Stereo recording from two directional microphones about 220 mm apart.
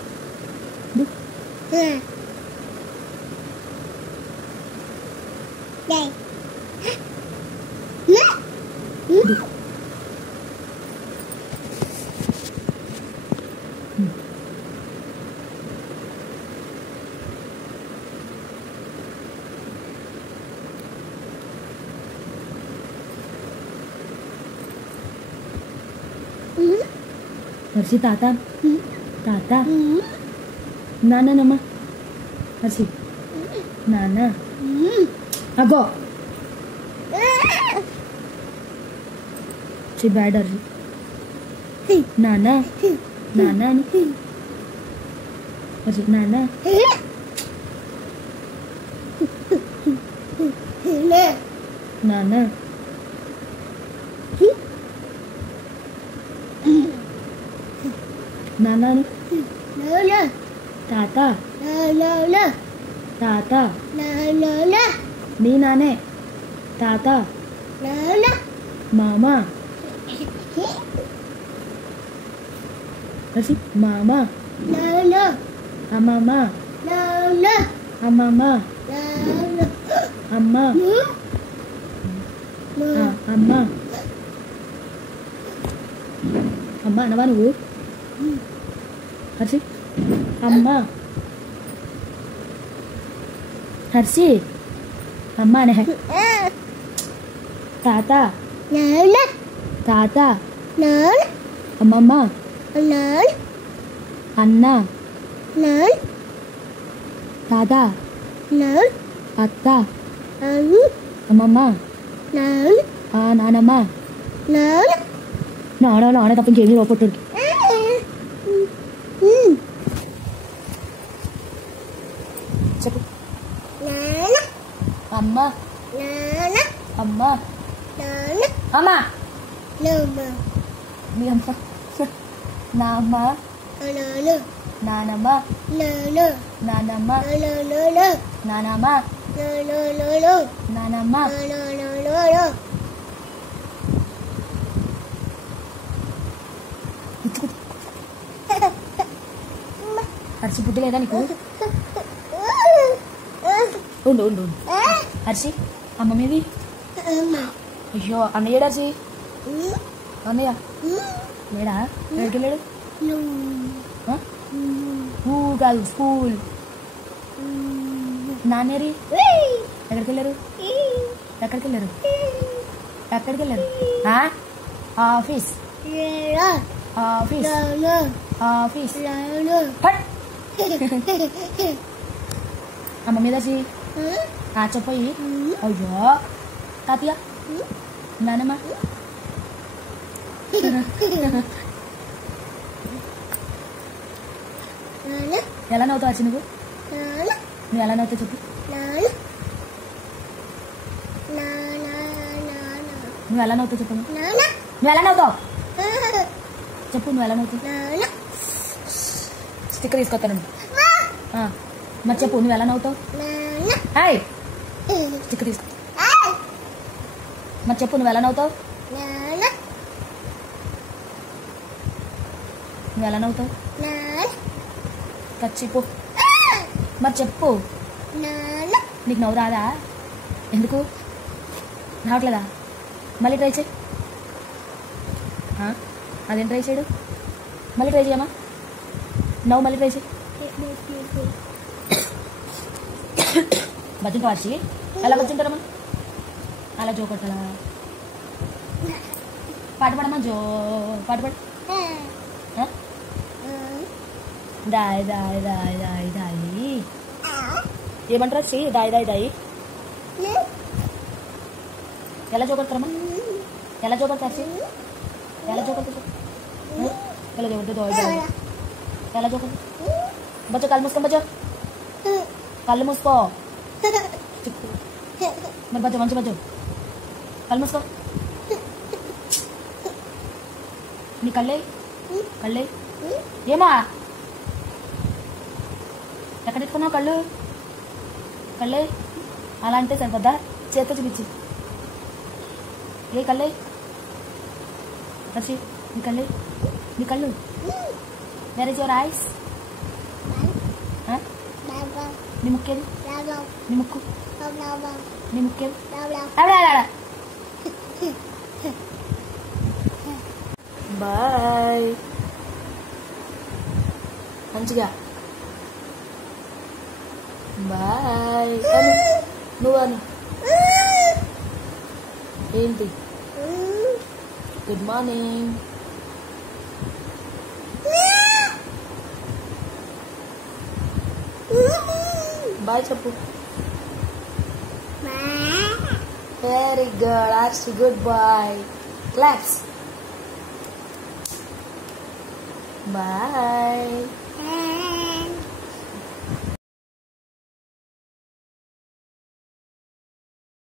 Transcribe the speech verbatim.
Đây. Đây. Harsi Tata. Tata. Nana nama. Harsi. Nana. Abo. She bad Harsi. Nana. Nana ni. Harsi Nana. Nana. Nana ni. Nana. Tata. Nana. Tata. Nana. Ni nane. Tata. Nana. Mama. Harsi Mama. Nana. Mama. Nana. Mama. Nana. Amma. Ah, Amma. Amma nama nu? Harsi. Amma. Harsi. Amma ne hai. Tata. Nana. Tata. Nana. Mama. Nana. Anna. Nana. Tata. Nana. Atta. Nana. Mama. Nana. Ah, Nana ma. Nana. No, no, no, tapi game ni robot tu. Hmm. Cepat. Nana. Amma. Nana. Amma. Nana. Amma. Nama. Ni apa? Nama. Nana. Nana ma. Nana. Nana ma. Nana. Nana ma. Nana. Nana ma. Nana. Harsi putih ada niku. Undu undu. Harsi, amma mevi. Amma. Ayo, anne yeda Harsi. Anne ya. Leda, leda leda. No. Hah? Who gal school? Naneri. Ekar keleru. Ekar keleru. Ekar keleru. Hah? Office. Yeah. Office. No. Office. No. Pat. Amma mida sih. Ah, coba ini. Oh ya. Tatia. Nana mah. ఎలా నవ్వుతావు వచ్చి నువ్వు నువ్వు ఎలా నవ్వుతావు చెప్పు నువ్వు ఎలా నవ్వుతావు చెప్పు నువ్వు ఎలా నవ్వుతావు చెప్పు నువ్వు ఎలా నవ్వుతావు స్టిక్కర్ తీసుకొస్తాను మరి చెప్పు నువ్వు ఎలా నవ్వుతావు స్టిక్కర్ తీసుకో మరి చెప్పు నువ్వు ఎలా నవ్వుతావు నువ్వు ఎలా నవ్వుతావు చెప్పు మరి చెప్పు నీకు నవ్వు రాదా ఎందుకు రావట్లేదా మళ్ళీ ట్రై చేయి అదేం ట్రై చేయడు మళ్ళీ ట్రై చేయమ్మా నవ్వు మళ్ళీ ట్రై చేయి బజ్జింట వాచి ఎలా బజ్జింటారమ్మా అలా జో కొట్టాలా పాట పాడమ్మా జో పాట పాడు దాయి దాయి దాయి దాయి దాయి ఏమంటారు శ్రీ దాయి దాయి దాయి ఎలా చూపడతారమ్మా ఎలా చూపడతారు శ్రీ ఎలా చూపడతారు ఎలా చూపడతారు దాయి ఎలా చూపడతారు బచ్చో కళ్ళు మూసుకో బచ్చో కళ్ళు మూసుకో మరి బచ్చో మంచి బచ్చో కళ్ళు మూసుకో నీ కళ్ళే కళ్ళే ఏమా ఎక్కడ ఎత్తుకున్నావు కళ్ళు కళ్ళే అలా అంటే సరిపోద్దా చేత్తో చూపించి ఏ కళ్ళే హర్షి నీ కళ్ళే నీ కళ్ళు వేర్ ఇస్ యువర్ ఐస్ నీ ముక్కేది నీ ముక్కు నీ ముక్కేది బాయ్ మంచిగా బాయ్ నువ్వు అను ఏంటి గుడ్ మార్నింగ్ బాయ్ చెప్పు very good RC good bye claps bye.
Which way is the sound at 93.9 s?
30° right (ahead or behind).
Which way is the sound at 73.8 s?
40° right (ahead or behind).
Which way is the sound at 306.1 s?
5° right (ahead or behind).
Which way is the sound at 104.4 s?
30° right (ahead or behind).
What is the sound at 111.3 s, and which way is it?
Speech, 30° right (ahead or behind).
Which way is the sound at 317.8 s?
20° right (ahead or behind).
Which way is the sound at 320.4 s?
10° right (ahead or behind).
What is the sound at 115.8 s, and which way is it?
Speech, 30° right (ahead or behind).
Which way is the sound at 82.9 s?
40° right (ahead or behind).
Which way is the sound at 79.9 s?
45° right (ahead or behind).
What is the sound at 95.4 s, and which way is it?
Speech, 30° right (ahead or behind).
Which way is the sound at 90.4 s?
45° right (ahead or behind).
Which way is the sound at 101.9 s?
30° right (ahead or behind).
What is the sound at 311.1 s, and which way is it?
Child singing, 10° right (ahead or behind).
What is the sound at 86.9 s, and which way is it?
Speech, 40° right (ahead or behind).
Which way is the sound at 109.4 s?
30° right (ahead or behind).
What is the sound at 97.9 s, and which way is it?
Speech, 30° right (ahead or behind).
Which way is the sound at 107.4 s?
25° right (ahead or behind).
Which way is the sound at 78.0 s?
40° right (ahead or behind).